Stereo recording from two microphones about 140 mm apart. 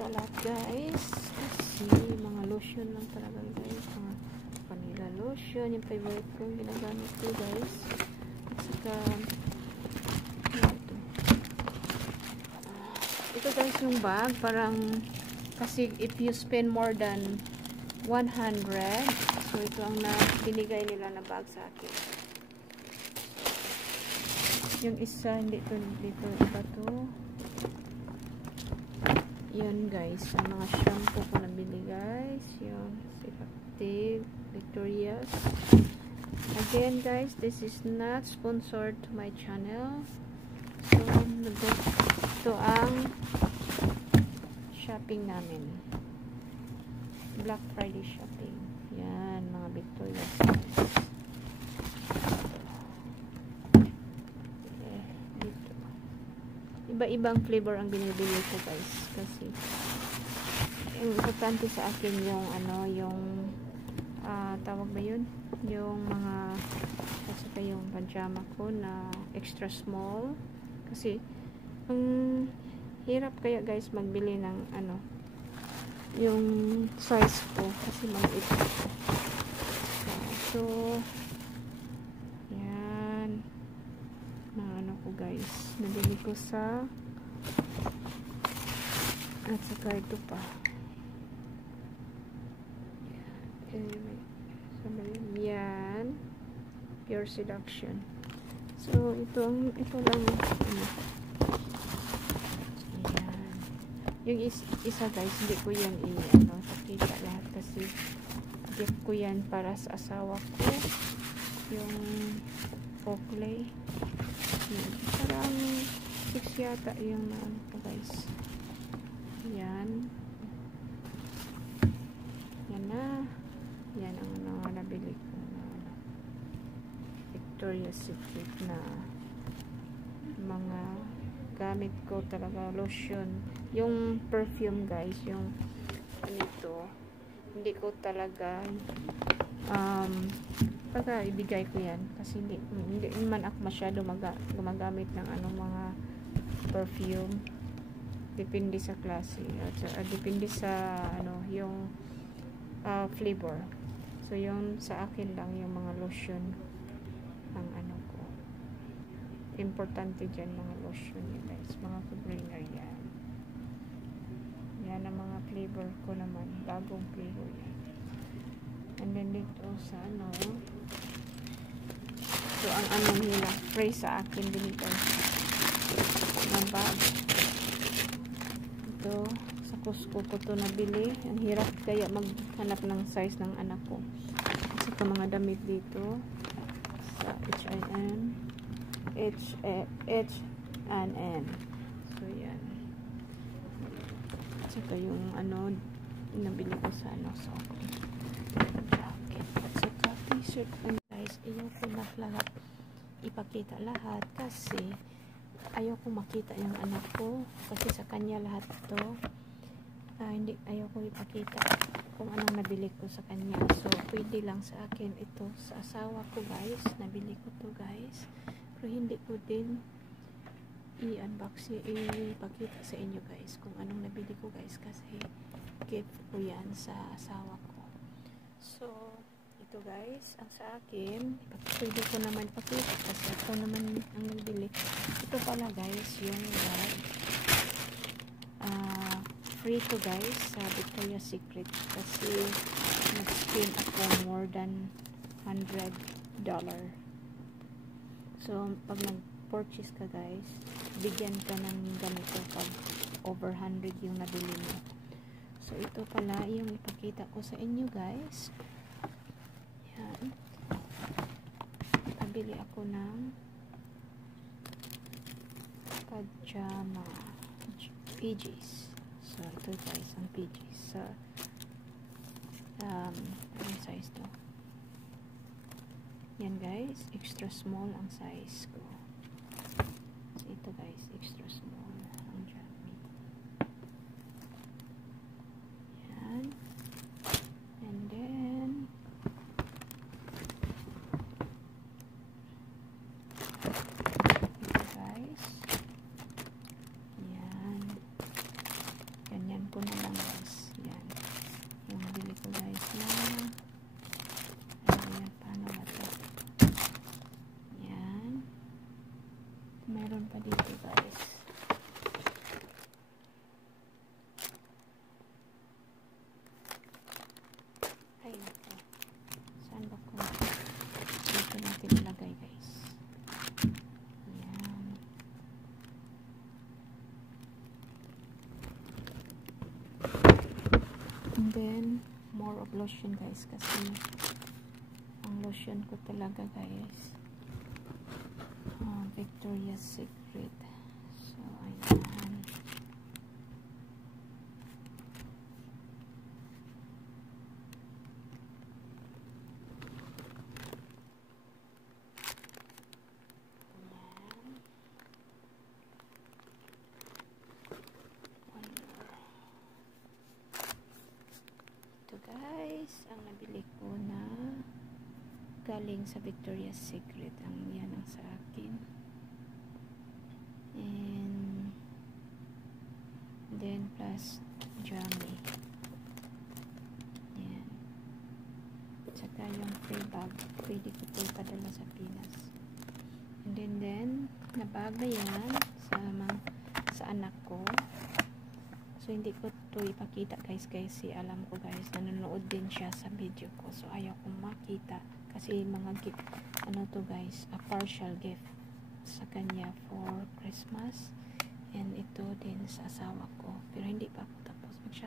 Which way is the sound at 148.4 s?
5° right (ahead or behind).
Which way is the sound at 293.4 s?
5° left (ahead or behind).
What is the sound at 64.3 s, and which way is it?
Speech, 5° right (ahead or behind).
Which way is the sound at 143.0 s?
10° right (ahead or behind).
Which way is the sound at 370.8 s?
Centre (ahead or behind).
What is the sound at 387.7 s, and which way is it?
Speech, 20° right (ahead or behind).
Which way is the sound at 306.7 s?
20° right (ahead or behind).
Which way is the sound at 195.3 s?
10° right (ahead or behind).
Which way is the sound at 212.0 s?
25° right (ahead or behind).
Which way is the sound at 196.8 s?
10° right (ahead or behind).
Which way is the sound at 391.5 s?
15° right (ahead or behind).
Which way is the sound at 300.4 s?
5° right (ahead or behind).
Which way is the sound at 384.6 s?
5° right (ahead or behind).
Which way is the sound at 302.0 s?
5° right (ahead or behind).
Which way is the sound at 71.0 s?
5° right (ahead or behind).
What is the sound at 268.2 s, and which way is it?
A woman's voice, 5° right (ahead or behind).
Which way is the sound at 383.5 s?
5° right (ahead or behind).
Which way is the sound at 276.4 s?
5° right (ahead or behind).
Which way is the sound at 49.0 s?
10° right (ahead or behind).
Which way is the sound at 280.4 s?
10° right (ahead or behind).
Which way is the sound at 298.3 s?
10° right (ahead or behind).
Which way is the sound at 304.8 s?
25° right (ahead or behind).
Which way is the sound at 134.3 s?
10° left (ahead or behind).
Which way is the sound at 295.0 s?
10° right (ahead or behind).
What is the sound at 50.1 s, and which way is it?
Music, 15° right (ahead or behind).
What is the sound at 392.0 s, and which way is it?
A woman's voice, centre (ahead or behind).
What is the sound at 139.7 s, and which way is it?
Speech, centre (ahead or behind).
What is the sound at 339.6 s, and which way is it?
A woman's voice, 15° left (ahead or behind).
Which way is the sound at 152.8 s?
10° right (ahead or behind).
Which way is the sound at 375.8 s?
20° left (ahead or behind).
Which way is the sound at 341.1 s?
10° left (ahead or behind).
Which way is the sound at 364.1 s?
Centre (ahead or behind).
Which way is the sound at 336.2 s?
5° left (ahead or behind).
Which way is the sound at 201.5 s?
10° right (ahead or behind).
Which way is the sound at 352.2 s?
10° left (ahead or behind).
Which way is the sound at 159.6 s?
5° right (ahead or behind).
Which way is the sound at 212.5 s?
10° right (ahead or behind).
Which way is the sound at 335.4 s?
10° left (ahead or behind).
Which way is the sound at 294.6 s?
Centre (ahead or behind).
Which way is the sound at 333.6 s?
Centre (ahead or behind).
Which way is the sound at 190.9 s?
15° left (ahead or behind).